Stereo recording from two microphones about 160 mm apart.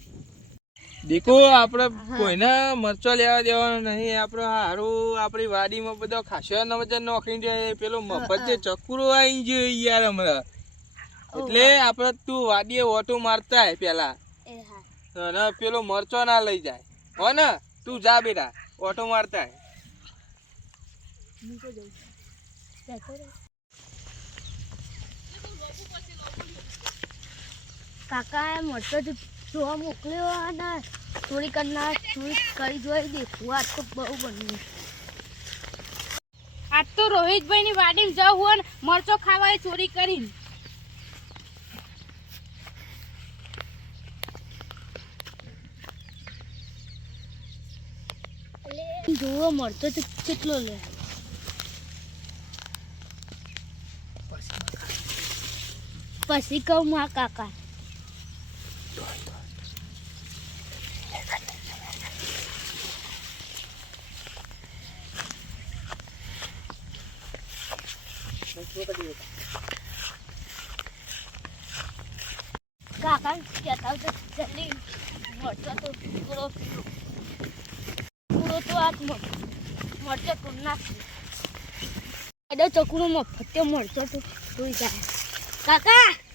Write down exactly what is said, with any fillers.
દીકુ આપણે કોઈને મરચો લેવા દેવાનો નહીં. આપણે હારું આપણી વાડીમાં બધો ખાસો નવજન નોખી જાય. પેલો મફત જે ચકુરો આવી ગયો યાર હમણાં, એટલે આપણે તું વાડીએ ઓટો મારતા હે પેલા, પેલો મરચો ના લઈ જાય હો ને. તું જા બેટા, ઓટો મારતા હે. કાકા મરચો જોવા મોકલ્યો અને ચોરી કરનાર ચોરી કરી જોઈ દેખું. આજ તો બહુ બન્યું. આજ તો રોહિતભાઈ ની વાડીમાં જવું હોય ને મરચો ખાવા ચોરી કરીને. જોવો મરચો તો કેટલો લે. પછી કહું મા કાકા કાકા કહેતા જલ્દી મરચો તો પૂરો પૂરો તો આ મરચો તો નાખી એડો ચકુનો મફત મરચો તો જોઈ જાય. કાકા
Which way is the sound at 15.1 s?
40° left (ahead or behind).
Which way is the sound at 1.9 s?
15° left (ahead or behind).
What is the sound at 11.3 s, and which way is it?
Speech, 40° left (ahead or behind).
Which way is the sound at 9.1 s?
40° left (ahead or behind).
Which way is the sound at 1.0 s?
35° left (ahead or behind).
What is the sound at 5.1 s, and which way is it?
Speech, 45° left (ahead or behind).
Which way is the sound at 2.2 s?
40° left (ahead or behind).